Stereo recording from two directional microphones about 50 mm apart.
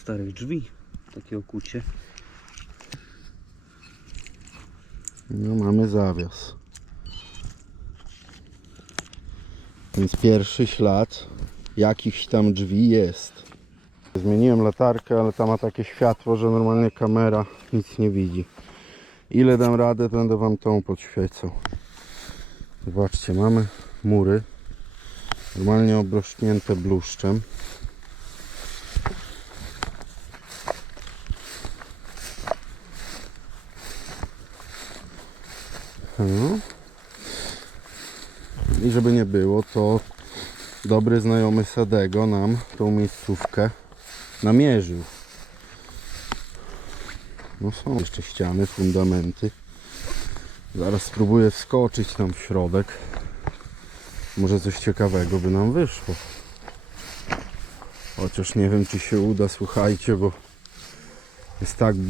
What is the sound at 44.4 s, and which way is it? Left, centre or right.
Speech, left.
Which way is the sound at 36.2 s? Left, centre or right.
Centre.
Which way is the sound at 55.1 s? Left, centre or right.
Centre.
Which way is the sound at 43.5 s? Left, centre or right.
Left.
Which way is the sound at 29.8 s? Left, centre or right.
Left.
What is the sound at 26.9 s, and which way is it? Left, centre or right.
Speech, left.